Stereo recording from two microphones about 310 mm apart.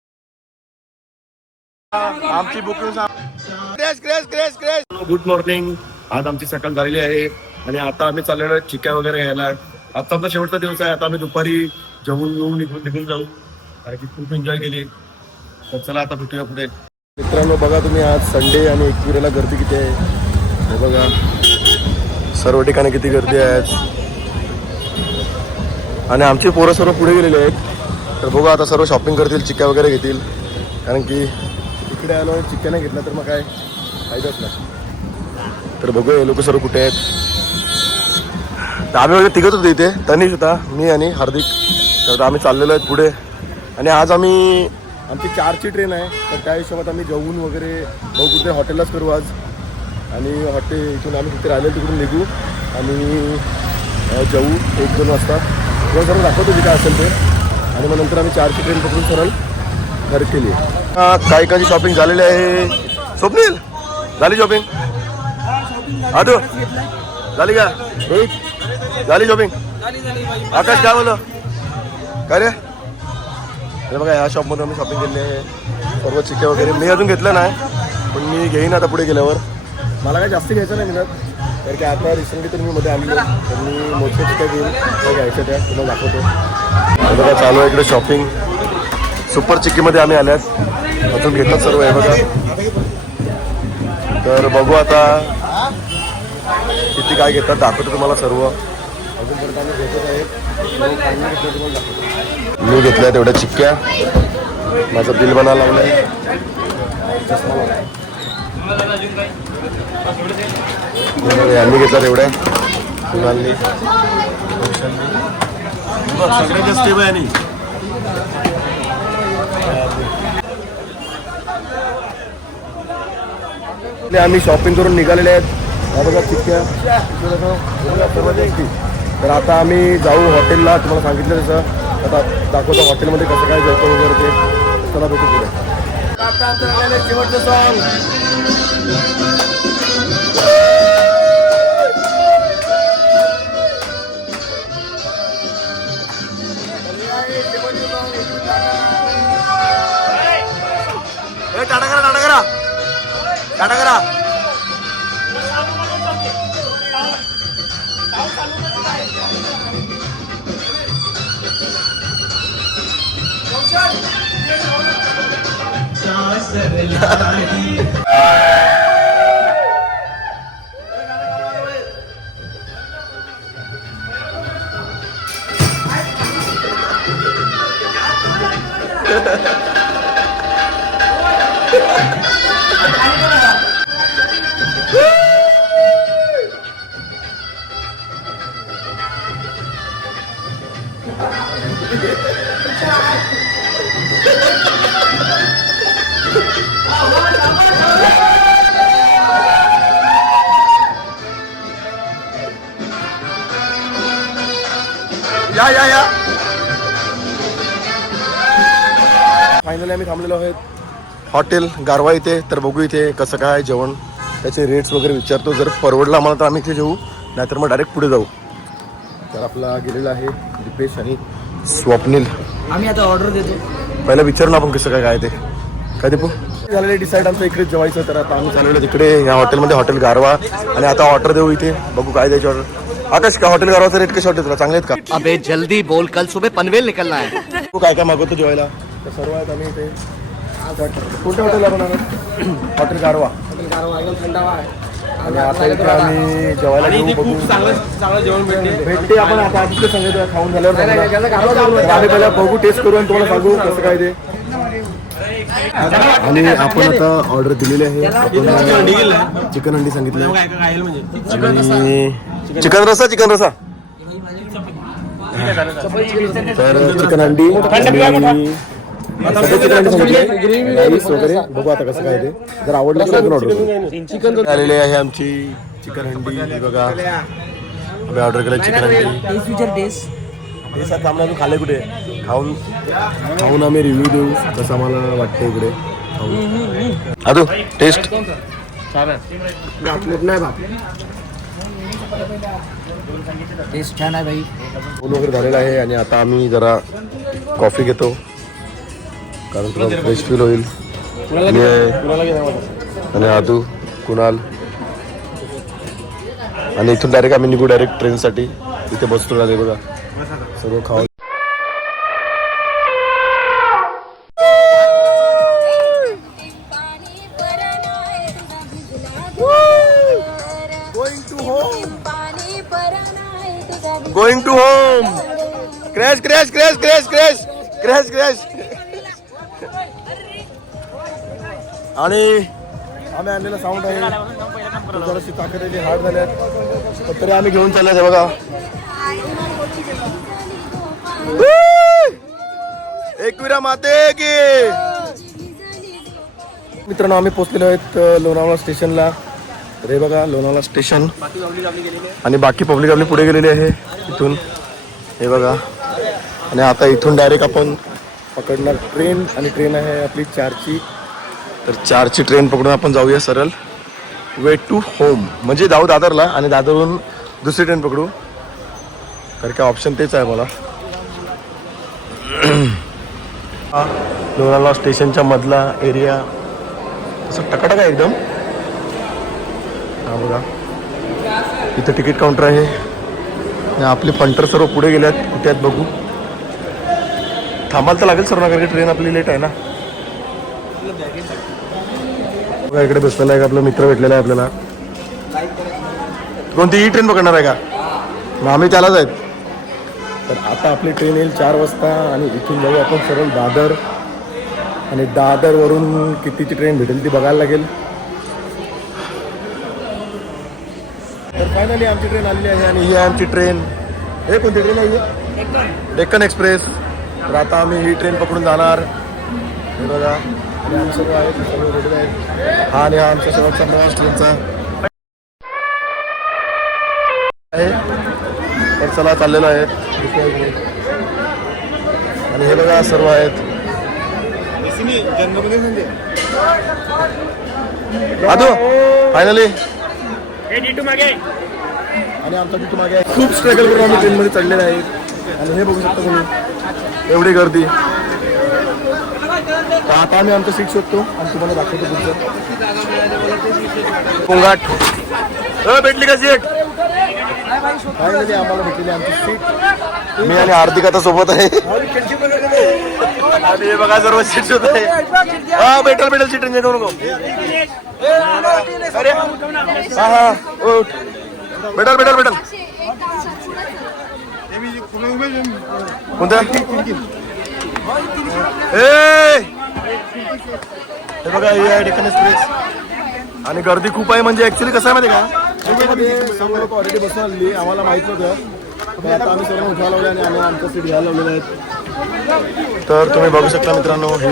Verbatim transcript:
आमची booking good morning. आज आमची सकाळ झालेली आहे आणि आता आम्ही चाललेलो चिक्या वगैरे घ्यायला. आजचा शेवटचा दिवस आहे. आता आम्ही दुपारी जेवून येऊन निघून निघून जाऊ कारण की खूप एन्जॉय केली. तर चला आता भेटूया पुढे. मित्रांनो बघा तुम्ही आज संडे आणि एकविरेला गर्दी किती आहे हे बघा. सर्व ठिकाणी किती गर्दी आहे आणि आमची पोरं सर्व पुढे गेलेले आहेत. तर बघा आता सर्व शॉपिंग करतील, चिक्या वगैरे घेतील कारण की इकडे आलो आणि चिक्या नाही घेतला तर मग काय फायदाच नाही. तर बघूया हे लोक सर्व कुठे आहेत. तर आम्ही वगैरे तिघत होतो इथे, तनिष होता, मी आणि हार्दिक. तर आम्ही चाललेलो आहेत पुढे आणि आज आम्ही आमची चारची ट्रेन आहे. तर त्या हिशोबात आम्ही जेवून वगैरे बघू कुठे हॉटेललाच करू आज आणि हॉटेल इथून आम्ही तिथे राहिलो तिकडून निघू आणि जाऊ एक दोन वाजता. तेव्हा सर्व दाखवतो तिथे असेल ते आणि मग नंतर आम्ही चारची ट्रेन पकडून सरळ घर केली. काही काही शॉपिंग झालेली आहे. स्वप्नील झाली शॉपिंग? आदू झाली का? रोहित झाली शॉपिंग? आकाश काय बोललं काय रे? अरे बघा ह्या शॉपमधून आम्ही शॉपिंग केली आहे. सर्व चिक्या वगैरे मी अजून घेतलं नाही पण मी घेईन आता पुढे गेल्यावर. मला काय जास्त घ्यायचं नाही मिळत कारण की आता रिसेंटली तर मी मध्ये आलेलो तर मी मोठ्या चिक्या घेऊन त्या घ्यायच्या त्या तुम्हाला दाखवतो. बघा चालू आहे इकडे शॉपिंग. सुपर चिक्कीमध्ये आम्ही आल्यात, अजून घेतात सर्व आहे बघा. तर बघू आता किती काय घेतात दाखवतो तुम्हाला सर्व. अजूनपर्यंत आम्ही घेतच आहेत. मी घेतल्या तेवढ्या चिक्क्या. माझं बिल बनायला लागलं आहे. यांनी घेतला तेवढ्या कुणालनी सगळ्याच्या स्टेप आहे आणि आम्ही शॉपिंग करून निघालेले आहेत. बघा चिक्क्या तर आता आम्ही जाऊ हॉटेलला. तुम्हाला सांगितलं तसं आता दाखवतो हॉटेलमध्ये कसं काय जेवतो वगैरे ते. चला भेटू पुढे. शेवटचं सॉंग टाटा करा टाटा करा टाटा करा. या या या फायनली आम्ही थांबलेलो आहोत हॉटेल गारवा इथे. तर बघू इथे कसं काय जेवण, त्याचे रेट्स वगैरे विचारतो. जर परवडला आम्हाला तर आम्ही इथे जेवू, नाहीतर मग डायरेक्ट पुढे जाऊ. तर आपला गेलेला आहे दीपेश आणि स्वप्नील. आम्ही आता ऑर्डर देतो. पहिला विचारून आपण कसं काय काय ते काय दीपू झालेलं डिसाईड आमचं इकडे जेवायचं. तर आता आम्ही चाललेलो तिकडे या हॉटेलमध्ये, हॉटेल गारवा. आणि आता ऑर्डर देऊ इथे, बघू काय द्यायची ऑर्डर. आकाश का हॉटेल गारवाचा रेट कसे वाटत तुला? चांगले आहेत का? अबे जल्दी बोल, कल सुबह पनवेल निकलना है. तू काय काय मागवतो जेवायला? तर सर्व आहेत आम्ही इथे. कोणत्या हॉटेलला बनवणार? हॉटेल गारवा. हॉटेल गारवा एकदम थंडावा आहे. आणि आता इथे आम्ही जेवायला घेऊ, बघू चांगलं जेवण भेटते भेटते आपण आता आधी सांगितलं खाऊन झाल्यावर आम्ही पहिला बघू, टेस्ट करू आणि तुम्हाला सांगू कसं काय ते. आणि आपण आता ऑर्डर दिलेली आहे. आपण चिकन अंडी सांगितलं आणि चिकन रसा चिकन रसा तर चिकन अंडी राईस वगैरे बघू आता कसं काय ते. जर आवडलं तर ऑर्डर चिकन आलेले आहे आमची चिकन अंडी बघा. आम्ही ऑर्डर केलं चिकन अंडी. टेस्ट आता आम्हाला खाल्ले कुठे खाऊन खाऊन आम्ही रिव्ह्यू देऊ कसं आम्हाला वाटतं इकडे खाऊन. अदू टेस्ट टेस्ट छान आहे भाई. फोन वगैरे झालेला आहे आणि आता आम्ही जरा कॉफी घेतो कारण तुला फ्रेश फील होईल. आणि आदू कुणाल आणि इथून डायरेक्ट आम्ही निघू डायरेक्ट ट्रेनसाठी. इथे बसतो राहिले बघा सगळं खाऊन. Going to home. Crash, crash, crash, crash, crash, crash, crash. आणि आम्ही आणलेला साऊंड आहे जराशी ताकदीचे हार्ड झाल्यात तरी आम्ही घेऊन चालले बघा. एकविरा माते की मित्रांनो आम्ही पोहोचलेलो आहेत लोणावळा स्टेशनला. रे बघा लोणावळा स्टेशन आणि बाकी पब्लिक आपली पुढे गेलेली आहे इथून हे बघा. आणि आता इथून डायरेक्ट आपण पकडणार ट्रेन आणि ट्रेन आहे आपली चारची. तर चारची ट्रेन पकडून आपण जाऊया सरळ वे टू होम म्हणजे जाऊ दादरला आणि दादरहून दुसरी ट्रेन पकडू कारण काय ऑप्शन तेच आहे मला. लोणावळा स्टेशनच्या मधला एरिया असं टकाटक आहे एकदम. हा बघा इथं तिकीट काउंटर आहे. आपले फंटर सर्व पुढे गेल्यात कुठे आहेत बघू. थांबायला तर लागेल सर्व कारण ट्रेन आपली लेट आहे ना. बघा इकडे बसलेला आहे आपला मित्र भेटलेला आहे आपल्याला. कोणती ही ट्रेन पकडणार आहे का मग आम्ही त्यालाच आहेत. तर आता आपली ट्रेन येईल चार वाजता आणि इथून जाऊ आपण सरळ दादर. आणि दादरवरून कितीची ट्रेन भेटेल ती बघायला लागेल. तर फायनली आमची ट्रेन आलेली आहे आणि ही आहे आमची ट्रेन. हे कोणती ट्रेन आहे डेक्कन एक्सप्रेस. तर आता आम्ही ही ट्रेन पकडून जाणार हे बघा. आणि आम्ही सगळं आहेत सर्व रेडी आहेत. हा आणि हा आमचा शेवटचा प्रवास ट्रेनचा आहे. तर चला चाललेलो आहेत आणि हे बघा सर्व आहेत. फायनली आणि आमचा तिथून मागे आहे. खूप स्ट्रगल करून आम्ही ट्रेनमध्ये चढलेला आहे आणि हे बघू शकता तुम्ही एवढी गर्दी. आता आम्ही आमचं सीट शोधतो आणि तुम्हाला दाखवतो पुढचं. कोंगाट भेटली का सीट. फायनली आम्हाला भेटलेली आमची सीट. मी आणि हार्दिक आता सोबत आहे आणि हे बघा सर्व सीट शोधत आहे. हा भेटेल भेटेल सीट टेन्शन करू नको. अरे हा हा उठ भेटल भेटल भेटल. कोणत्या हे बघा ही आहे डेक्कन एक्सप्रेस. आणि गर्दी खूप आहे म्हणजे ऍक्च्युली कसं आहे माहिती का सर्व लोक ऑलरेडी बसून आलेली आम्हाला माहित नव्हतं. आता आम्ही सर्व उठायला लावले आणि आम्ही आमचं सीट घ्यायला लावलेलं आहेत. तर तुम्ही बघू शकता मित्रांनो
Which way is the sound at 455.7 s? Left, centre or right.
Centre.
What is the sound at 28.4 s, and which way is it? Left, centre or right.
Speech, centre.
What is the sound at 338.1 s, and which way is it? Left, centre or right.
Speech, centre.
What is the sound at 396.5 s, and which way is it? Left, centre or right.
A man's voice, centre.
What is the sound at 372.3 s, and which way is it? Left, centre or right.
Gasp, centre.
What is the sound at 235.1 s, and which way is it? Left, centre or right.
Speech, centre.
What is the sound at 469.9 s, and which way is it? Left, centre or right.
A man's voice, centre.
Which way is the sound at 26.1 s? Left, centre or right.
Centre.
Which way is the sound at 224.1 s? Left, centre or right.
Centre.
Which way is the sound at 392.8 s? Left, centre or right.
Centre.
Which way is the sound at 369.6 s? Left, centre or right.
Centre.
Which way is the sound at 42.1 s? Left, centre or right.
Centre.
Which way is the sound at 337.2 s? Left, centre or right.
Left.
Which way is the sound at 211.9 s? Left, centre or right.
Centre.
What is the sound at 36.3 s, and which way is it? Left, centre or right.
A man's voice, centre.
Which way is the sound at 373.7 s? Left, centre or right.
Centre.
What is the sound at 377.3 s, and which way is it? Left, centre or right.
A man's voice, centre.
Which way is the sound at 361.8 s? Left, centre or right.
Centre.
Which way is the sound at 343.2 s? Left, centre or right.
Centre.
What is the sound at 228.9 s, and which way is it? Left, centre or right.
A man's voice, centre.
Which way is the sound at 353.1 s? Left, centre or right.
Centre.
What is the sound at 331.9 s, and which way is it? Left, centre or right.
Speech, centre.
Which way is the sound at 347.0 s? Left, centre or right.
Centre.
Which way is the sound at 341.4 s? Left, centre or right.
Centre.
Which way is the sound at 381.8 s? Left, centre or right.
Centre.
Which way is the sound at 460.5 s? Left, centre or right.
Centre.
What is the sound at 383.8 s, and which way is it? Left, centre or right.
A man's voice, centre.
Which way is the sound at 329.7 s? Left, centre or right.
Centre.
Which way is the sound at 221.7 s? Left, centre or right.
Centre.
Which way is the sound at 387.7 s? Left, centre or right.
Centre.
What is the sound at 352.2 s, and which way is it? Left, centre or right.
Speech, centre.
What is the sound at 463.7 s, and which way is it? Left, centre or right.
A man's voice, centre.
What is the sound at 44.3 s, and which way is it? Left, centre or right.
A man's voice, left.